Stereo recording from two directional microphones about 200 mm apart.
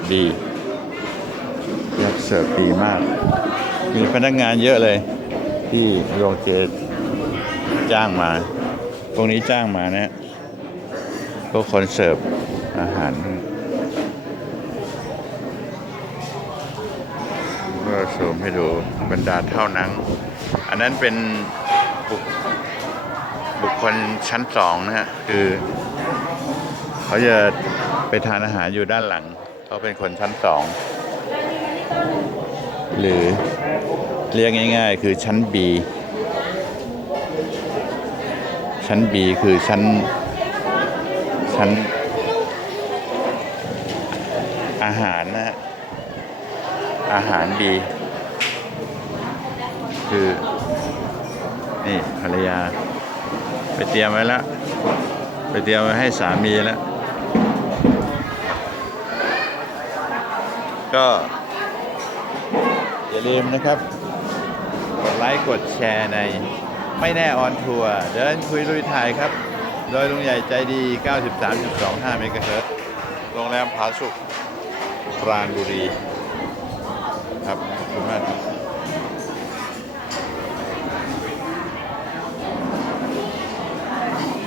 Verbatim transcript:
ดีอยากเสิร์ฟดีมากมีพนักงานเยอะเลยที่โรงเจจ้างมาตรงนี้จ้างมานะพวกคนเสิร์ฟอาหารก็ซูมให้ดูบรรดาเท่านั้นอันนั้นเป็นบุคบุคคลชั้นสองนะฮะคือเขาจะไปทานอาหารอยู่ด้านหลังเขาเป็นคนชั้นสองหรือเรียกง่ายๆคือชั้น B ชั้น B คือชั้นชั้นอาหารนะฮะอาหาร B คือนี่ภรรยาไปเตรียมไว้แล้วไปเตรียมไว้ให้สามีแล้วก็อย่าลืมนะครับกดไลค์กดแชร์ในไม่แน่ออนทัวร์เดินคุยลุยถ่ายครับโดยลุงใหญ่ใจดี เก้าสิบสามจุดสองห้า เมกะเฮิรตซ์โรงแรมผาสุกปราณบุรีครับขอบคุณมากครับ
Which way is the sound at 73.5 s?
5° left (ahead or behind).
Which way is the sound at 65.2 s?
5° left (ahead or behind).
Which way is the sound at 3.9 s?
Centre (ahead or behind).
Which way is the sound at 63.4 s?
25° left (ahead or behind).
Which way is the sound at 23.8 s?
5° left (ahead or behind).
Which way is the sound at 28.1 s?
20° left (ahead or behind).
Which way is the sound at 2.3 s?
15° right (ahead or behind).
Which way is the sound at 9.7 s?
35° left (ahead or behind).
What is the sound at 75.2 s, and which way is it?
Speech, 5° left (ahead or behind).